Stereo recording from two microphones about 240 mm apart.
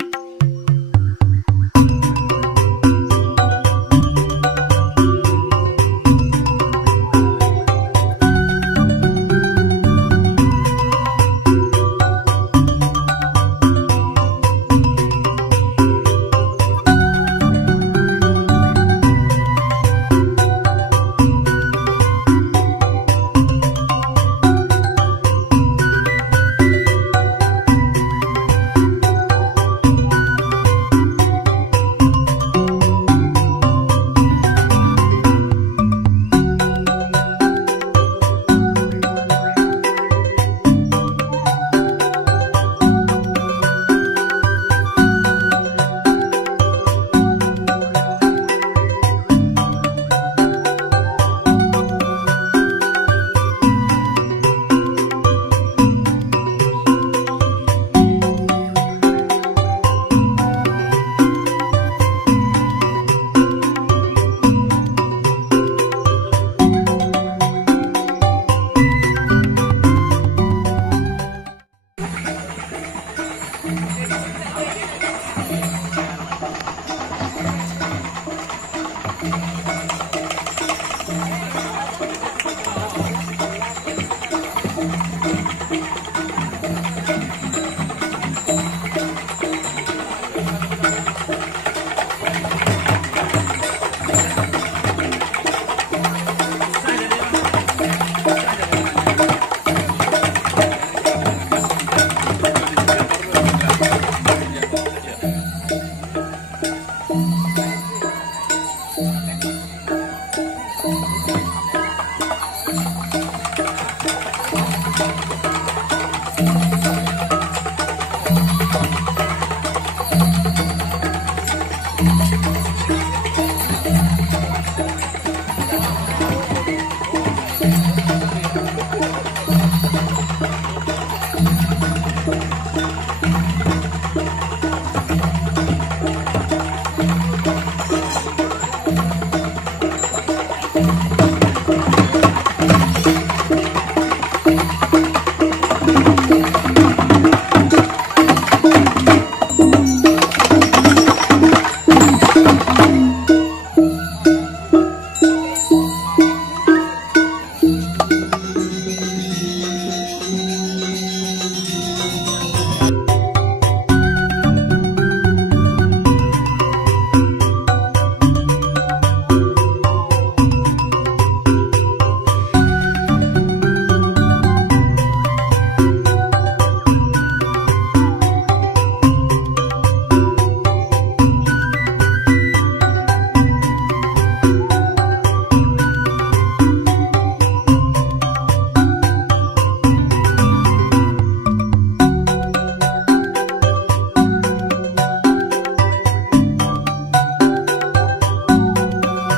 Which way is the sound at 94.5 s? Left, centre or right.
Left.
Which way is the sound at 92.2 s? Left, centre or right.
Left.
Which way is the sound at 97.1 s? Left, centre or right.
Left.